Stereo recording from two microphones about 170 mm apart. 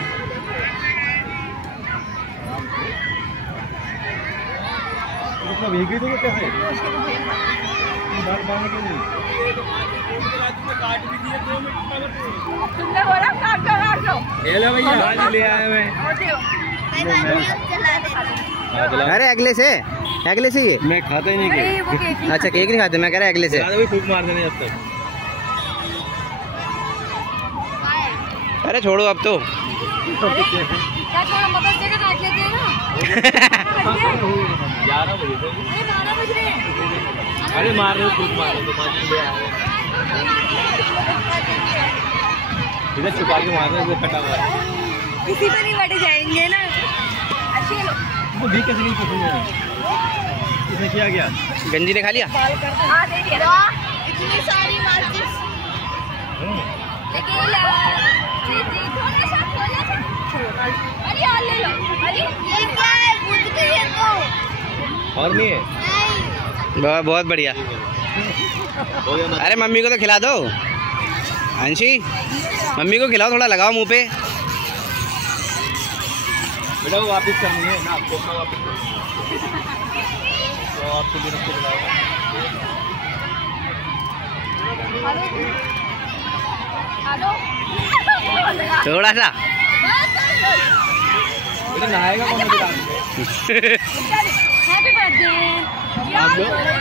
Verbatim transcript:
भेज दोगे कैसे? बाल के नहीं काट भी दिए दो मिनट तुमने बोला काट कर काट लो। ले लो भैया आज ले आए मैं। अरे अगले से अगले से ये मैं खाता ही नहीं केक। अच्छा केक नहीं खाते, मैं कह रहा अगले से फूक मार देने अब तक। अरे छोड़ो अब तो क्या छोड़ो मदद देकर काट लेते हैं ना। ग्यारह बजे से बारह बज रहे हैं। अरे मार रहे हो फूक मार रहे हो तो इधर छुपा के मार रहे हो कटा हुआ है। इसी पर नहीं बटे जाएंगे ना। अच्छी लो वो भी कैसे नहीं पसंद है। इसने किया क्या? गंजी ने खा लिया। हाँ दे दिया। इतनी सारी मार्केट लेकिन जी जी थोड़ा सा थोड़ा सा अरे यार ले लो। अरे ये क्या है? बुझ गई है तो और नहीं है। बहुत बहुत बढ़िया। अरे मम्मी को तो खिला दो अंशी, मम्मी को खिलाओ, थोड़ा लगाओ मुंह पे। बेटा वो वापस करनी है ना आपको, ना वापस तो आपको भी रख के खिलाओ। थोड़ा सा नहाएगा कौन? Happy birthday.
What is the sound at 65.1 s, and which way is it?
Speech, 35° right (ahead or behind).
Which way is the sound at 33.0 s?
Centre (ahead or behind).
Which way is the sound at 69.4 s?
30° left (ahead or behind).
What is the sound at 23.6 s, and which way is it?
Speech, 60° right (ahead or behind).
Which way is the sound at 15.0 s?
40° right (ahead or behind).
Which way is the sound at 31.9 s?
55° left (ahead or behind).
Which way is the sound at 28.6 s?
15° right (ahead or behind).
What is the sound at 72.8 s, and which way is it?
Speech, 25° left (ahead or behind).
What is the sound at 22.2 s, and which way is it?
Speech, 10° left (ahead or behind).